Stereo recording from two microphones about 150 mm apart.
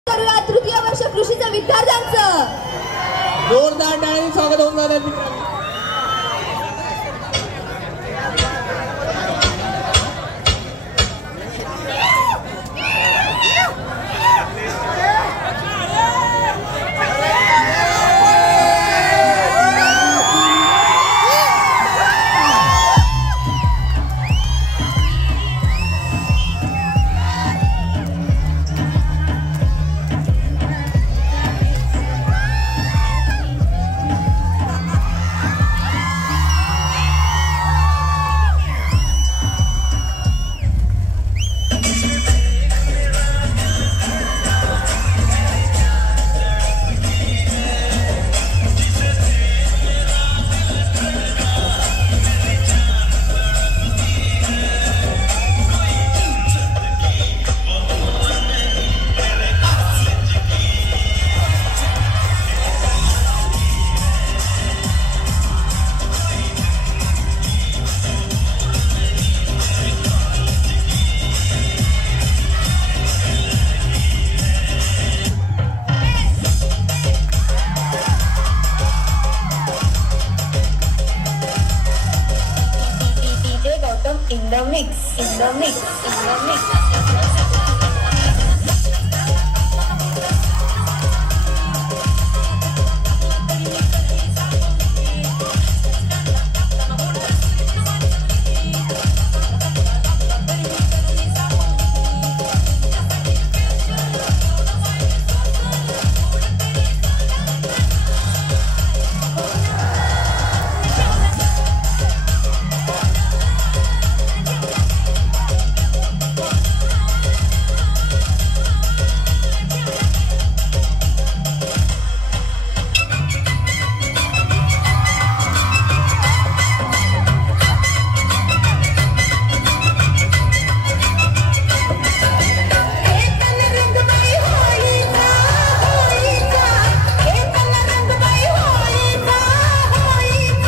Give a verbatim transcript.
करूया तृतीय वर्ष कृषीच्या विद्यार्थ्यांचं जोरदार टाळ्यांनी स्वागत होऊन जातं मित्रांनो. In the mix, in the mix, in the mix.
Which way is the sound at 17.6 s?
Centre (ahead or behind).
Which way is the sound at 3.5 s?
65° left (ahead or behind).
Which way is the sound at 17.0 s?
10° left (ahead or behind).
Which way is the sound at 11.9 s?
40° left (ahead or behind).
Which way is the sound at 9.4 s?
65° left (ahead or behind).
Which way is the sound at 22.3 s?
Centre (ahead or behind).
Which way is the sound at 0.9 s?
60° left (ahead or behind).